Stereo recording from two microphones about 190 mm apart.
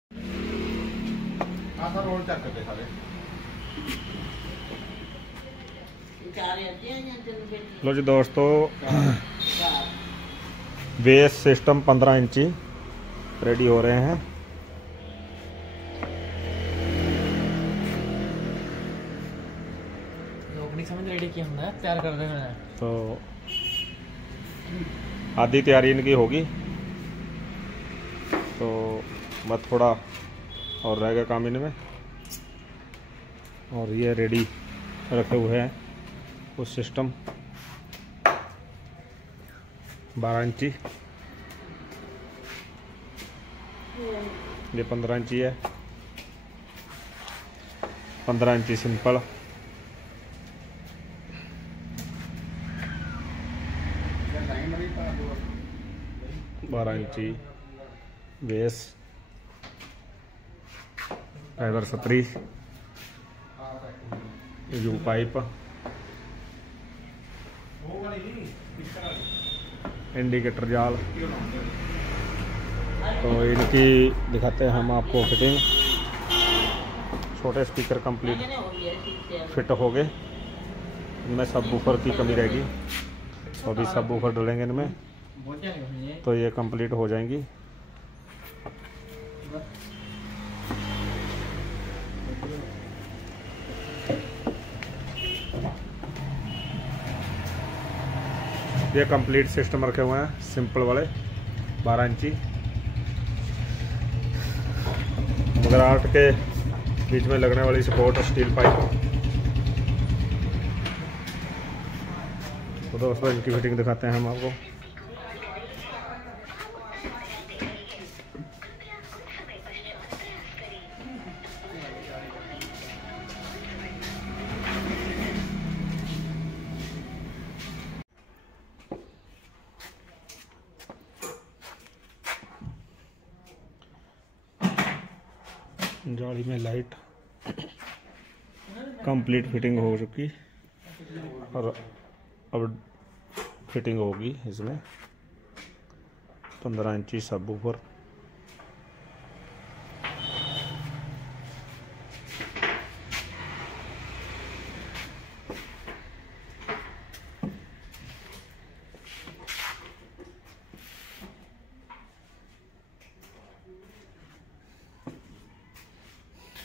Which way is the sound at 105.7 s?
10° right (ahead or behind).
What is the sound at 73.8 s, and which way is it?
Speech, 30° right (ahead or behind).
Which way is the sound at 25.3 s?
5° right (ahead or behind).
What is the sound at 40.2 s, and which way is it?
Speech, 5° right (ahead or behind).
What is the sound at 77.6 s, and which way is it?
Speech, 5° right (ahead or behind).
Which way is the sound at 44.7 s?
5° right (ahead or behind).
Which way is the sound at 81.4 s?
5° right (ahead or behind).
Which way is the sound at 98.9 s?
10° right (ahead or behind).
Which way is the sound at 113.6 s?
15° right (ahead or behind).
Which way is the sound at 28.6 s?
5° right (ahead or behind).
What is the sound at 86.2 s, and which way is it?
Speech, 5° right (ahead or behind).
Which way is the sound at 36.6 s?
Centre (ahead or behind).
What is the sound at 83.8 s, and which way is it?
Speech, 5° right (ahead or behind).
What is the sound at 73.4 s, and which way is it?
Speech, 15° right (ahead or behind).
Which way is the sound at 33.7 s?
15° right (ahead or behind).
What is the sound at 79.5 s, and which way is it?
Speech, 5° right (ahead or behind).